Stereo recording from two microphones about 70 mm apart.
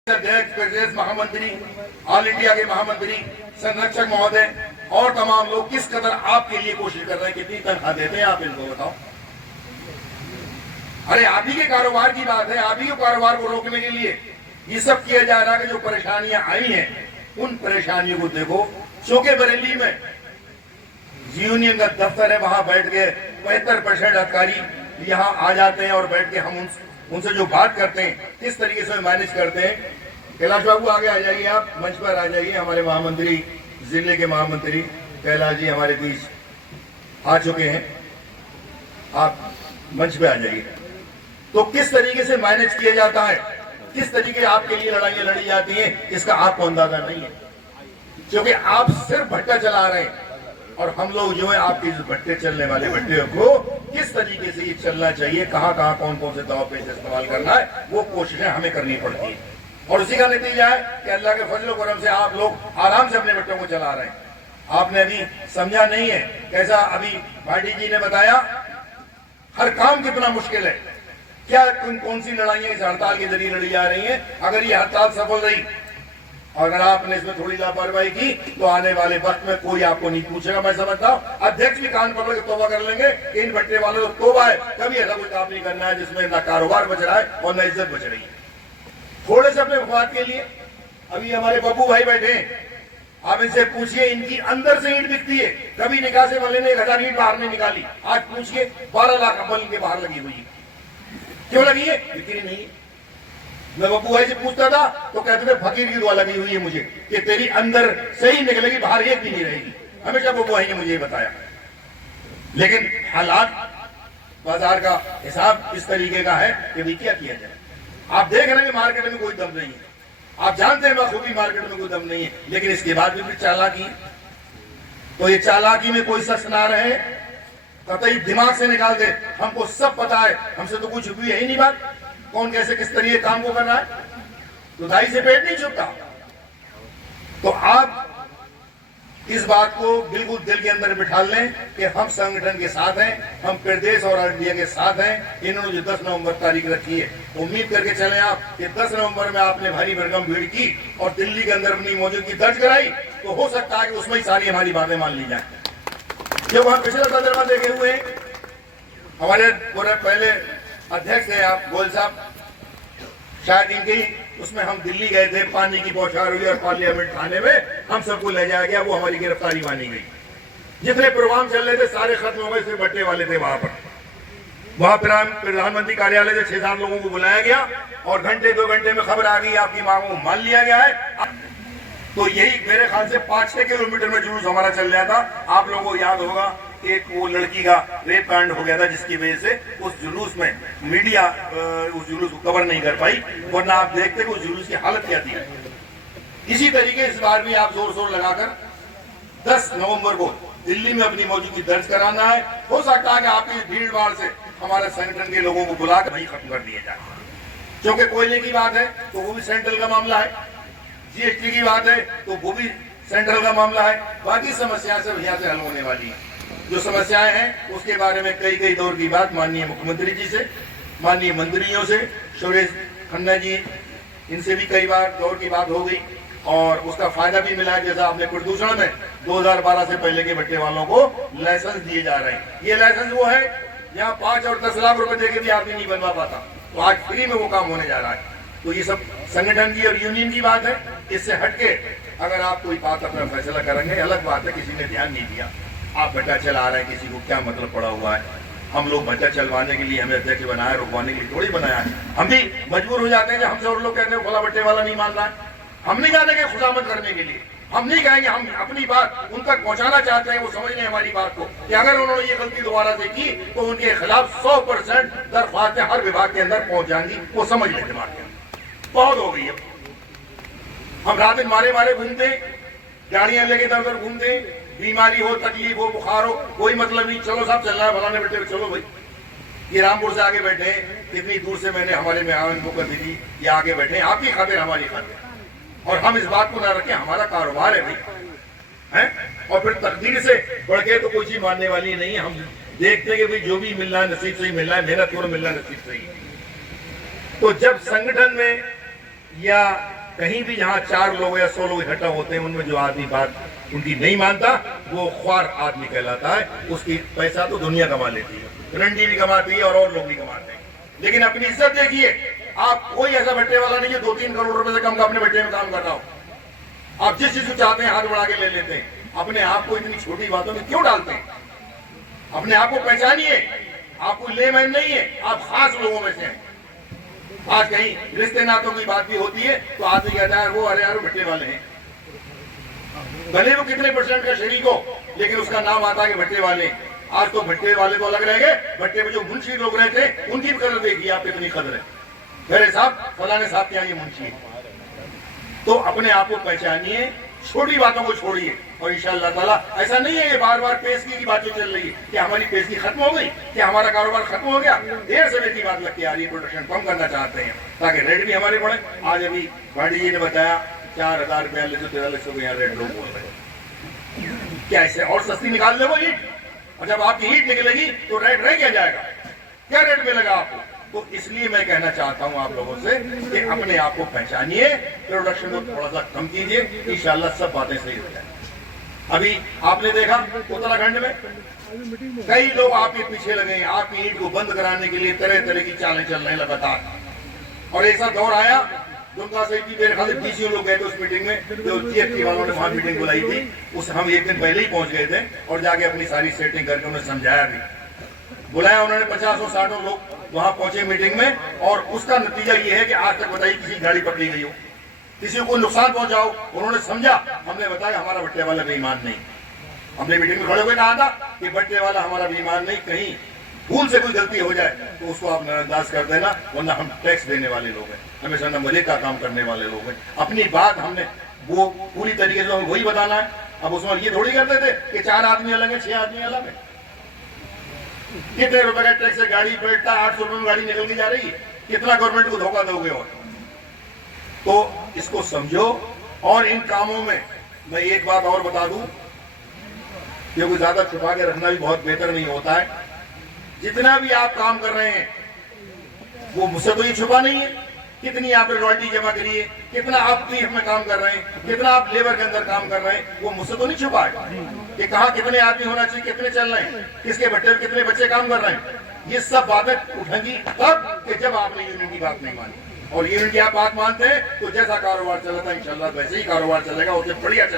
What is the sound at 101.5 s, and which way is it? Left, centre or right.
A man's voice, left.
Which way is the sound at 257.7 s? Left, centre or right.
Left.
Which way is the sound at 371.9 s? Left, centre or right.
Left.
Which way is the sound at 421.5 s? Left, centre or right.
Left.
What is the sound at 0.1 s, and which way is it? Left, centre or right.
A man's voice, left.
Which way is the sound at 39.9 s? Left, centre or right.
Left.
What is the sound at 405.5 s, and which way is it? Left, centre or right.
A man's voice, left.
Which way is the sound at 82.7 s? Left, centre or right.
Left.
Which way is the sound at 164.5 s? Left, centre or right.
Left.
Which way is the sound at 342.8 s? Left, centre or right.
Left.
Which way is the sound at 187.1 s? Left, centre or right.
Left.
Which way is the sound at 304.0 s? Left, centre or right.
Centre.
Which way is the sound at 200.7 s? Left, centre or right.
Left.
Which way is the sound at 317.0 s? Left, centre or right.
Left.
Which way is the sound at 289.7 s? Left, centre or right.
Left.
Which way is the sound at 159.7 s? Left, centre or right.
Left.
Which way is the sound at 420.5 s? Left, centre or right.
Left.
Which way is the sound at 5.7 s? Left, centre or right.
Left.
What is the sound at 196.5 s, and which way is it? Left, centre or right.
A man's voice, left.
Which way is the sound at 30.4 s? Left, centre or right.
Left.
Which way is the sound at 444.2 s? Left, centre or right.
Left.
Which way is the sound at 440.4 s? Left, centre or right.
Left.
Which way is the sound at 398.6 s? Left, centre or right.
Left.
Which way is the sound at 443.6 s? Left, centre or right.
Left.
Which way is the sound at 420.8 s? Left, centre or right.
Left.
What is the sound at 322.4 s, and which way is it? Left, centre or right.
A man's voice, left.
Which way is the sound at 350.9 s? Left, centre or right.
Left.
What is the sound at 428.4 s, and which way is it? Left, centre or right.
A man's voice, left.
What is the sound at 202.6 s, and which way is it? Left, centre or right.
A man's voice, left.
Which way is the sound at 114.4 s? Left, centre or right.
Left.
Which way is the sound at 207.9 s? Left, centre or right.
Left.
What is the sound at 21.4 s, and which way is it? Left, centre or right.
A man's voice, left.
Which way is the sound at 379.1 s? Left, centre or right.
Left.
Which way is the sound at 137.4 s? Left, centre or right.
Left.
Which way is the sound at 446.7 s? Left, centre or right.
Left.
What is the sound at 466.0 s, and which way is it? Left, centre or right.
Speech, left.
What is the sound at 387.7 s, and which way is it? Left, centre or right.
A man's voice, left.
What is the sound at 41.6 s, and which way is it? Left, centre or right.
A man's voice, left.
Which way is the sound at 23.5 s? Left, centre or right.
Left.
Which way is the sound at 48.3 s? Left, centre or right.
Left.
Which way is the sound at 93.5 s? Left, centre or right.
Left.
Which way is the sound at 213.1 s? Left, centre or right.
Left.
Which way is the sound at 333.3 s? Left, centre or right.
Left.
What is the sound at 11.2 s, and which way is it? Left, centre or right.
A man's voice, left.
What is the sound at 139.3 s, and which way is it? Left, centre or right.
A man's voice, left.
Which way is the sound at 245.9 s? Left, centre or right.
Left.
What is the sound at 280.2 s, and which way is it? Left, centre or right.
A man's voice, left.